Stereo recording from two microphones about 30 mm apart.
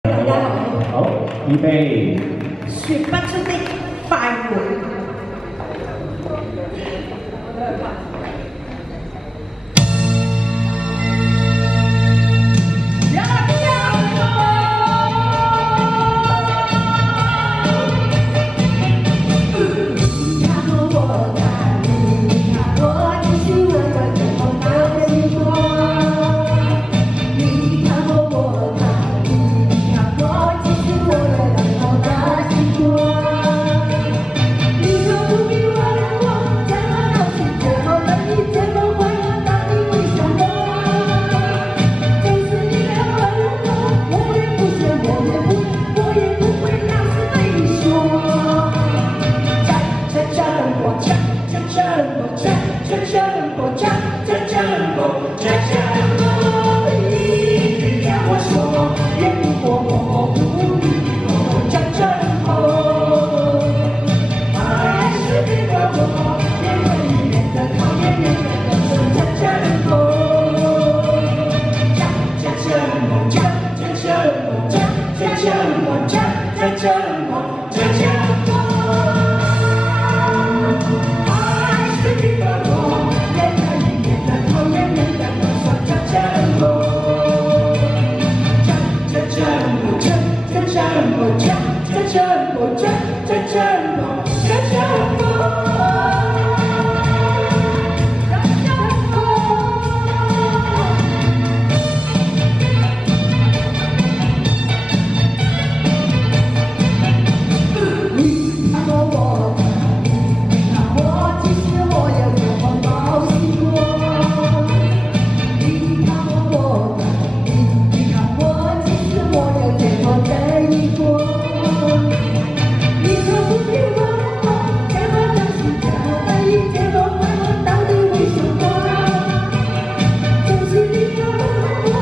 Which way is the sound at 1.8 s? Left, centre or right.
Centre.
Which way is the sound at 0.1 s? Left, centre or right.
Right.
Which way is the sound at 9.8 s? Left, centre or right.
Right.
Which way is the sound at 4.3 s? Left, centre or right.
Centre.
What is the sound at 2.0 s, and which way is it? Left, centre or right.
A man's voice, centre.